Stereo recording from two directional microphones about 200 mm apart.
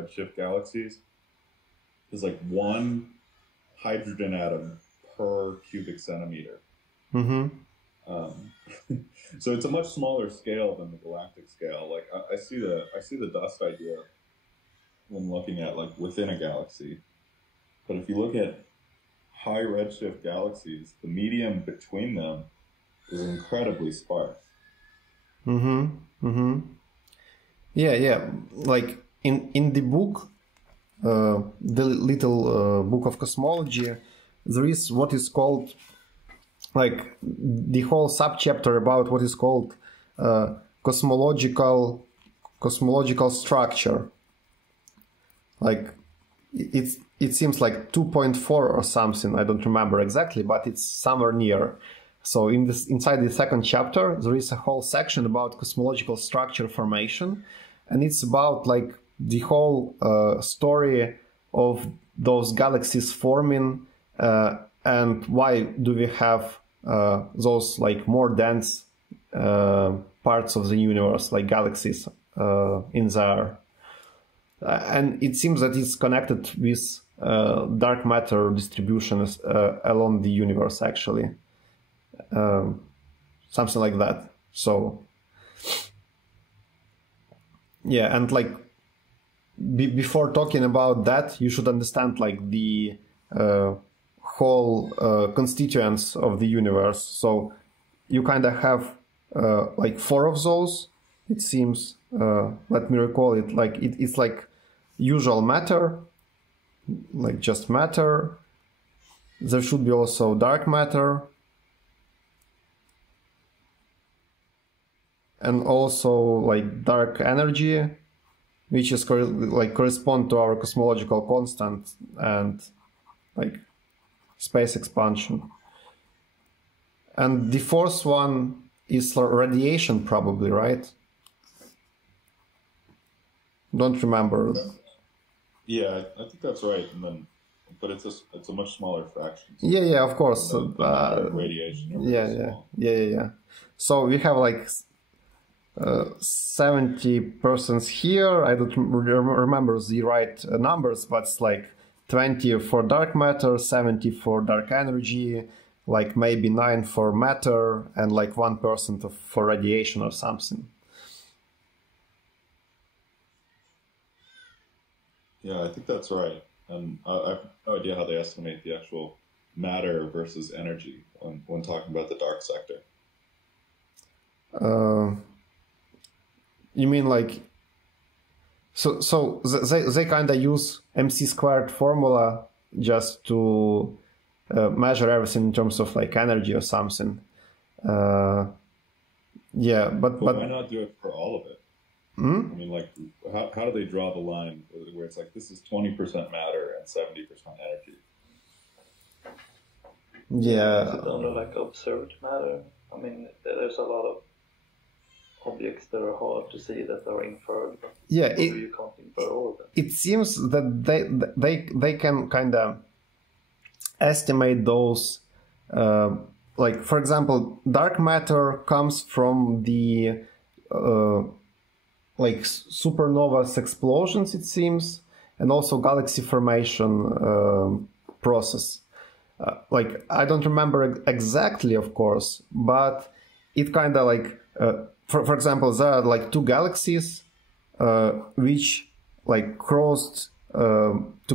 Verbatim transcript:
shift galaxies is like one hydrogen atom per cubic centimeter. Mm-hmm. Um, so it's a much smaller scale than the galactic scale. Like I, I see the I see the dust idea when looking at like within a galaxy, but if you look at high redshift galaxies, the medium between them is incredibly sparse. Mm-hmm. Mm-hmm. Yeah, yeah. Like in in the book, uh, the little uh, book of cosmology, there is what is called like the whole subchapter about what is called uh, cosmological cosmological structure. Like it's it seems like two point four or something. I don't remember exactly, but it's somewhere near. So in this inside the second chapter, there is a whole section about cosmological structure formation, and it's about like the whole uh, story of those galaxies forming uh, and why do we have uh, those like more dense uh, parts of the universe, like galaxies uh, in there. Uh, and it seems that it's connected with uh, dark matter distributions uh, along the universe, actually. Um, something like that. So, yeah, and like be before talking about that, you should understand like the uh, whole uh, constituents of the universe. So you kind of have uh, like four of those, it seems. Uh, let me recall it. Like it, it's like usual matter, like just matter. There should be also dark matter. And also like dark energy, which is cor like correspond to our cosmological constant and like space expansion. And the fourth one is radiation, probably, right? Don't remember. Yeah, I think that's right. And then, but it's a it's a much smaller fraction. So yeah, yeah, of course. Uh, radiation. Yeah, yeah, yeah, yeah, yeah. So we have like Uh, seventy persons here. I don't remember the right uh, numbers, but it's like twenty for dark matter, seventy for dark energy, like maybe nine for matter, and like one percent of, for radiation or something. Yeah, I think that's right. And I, I have no idea how they estimate the actual matter versus energy when, when talking about the dark sector. Uh, You mean like, so so they, they kind of use M C squared formula just to uh, measure everything in terms of like energy or something. Uh, yeah, but, but... Why not do it for all of it? Hmm? I mean, like, how, how do they draw the line where it's like, this is twenty percent matter and seventy percent energy? Yeah. Is it only like observed matter? I mean, there's a lot of objects that are hard to see that are inferred. But yeah, it, you can't infer all of them. It seems that they they they can kind of estimate those. Uh, like for example, dark matter comes from the uh, like supernovas explosions, it seems, and also galaxy formation uh, process. Uh, like I don't remember exactly, of course, but it kind of like. Uh, For, for example, there are like two galaxies uh, which like crossed uh, to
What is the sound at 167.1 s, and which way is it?
Speech, 55° right (ahead or behind).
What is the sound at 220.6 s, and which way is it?
Speech, 25° right (ahead or behind).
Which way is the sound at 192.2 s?
30° right (ahead or behind).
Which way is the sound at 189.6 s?
25° right (ahead or behind).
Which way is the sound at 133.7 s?
25° right (ahead or behind).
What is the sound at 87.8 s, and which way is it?
Speech, 30° right (ahead or behind).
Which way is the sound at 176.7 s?
30° right (ahead or behind).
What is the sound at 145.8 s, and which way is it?
Speech, 25° right (ahead or behind).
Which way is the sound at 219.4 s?
25° right (ahead or behind).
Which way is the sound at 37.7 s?
30° right (ahead or behind).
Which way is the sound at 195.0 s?
25° right (ahead or behind).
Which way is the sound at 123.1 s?
5° right (ahead or behind).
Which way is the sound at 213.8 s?
15° right (ahead or behind).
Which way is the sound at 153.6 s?
25° right (ahead or behind).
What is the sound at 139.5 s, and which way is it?
Speech, 25° right (ahead or behind).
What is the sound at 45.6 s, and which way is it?
Speech, 25° right (ahead or behind).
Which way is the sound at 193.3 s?
55° right (ahead or behind).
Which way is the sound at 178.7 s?
25° right (ahead or behind).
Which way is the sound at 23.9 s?
25° right (ahead or behind).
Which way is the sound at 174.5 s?
30° right (ahead or behind).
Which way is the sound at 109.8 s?
25° right (ahead or behind).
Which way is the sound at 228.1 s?
25° right (ahead or behind).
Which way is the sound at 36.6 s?
25° right (ahead or behind).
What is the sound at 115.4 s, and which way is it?
Speech, 25° right (ahead or behind).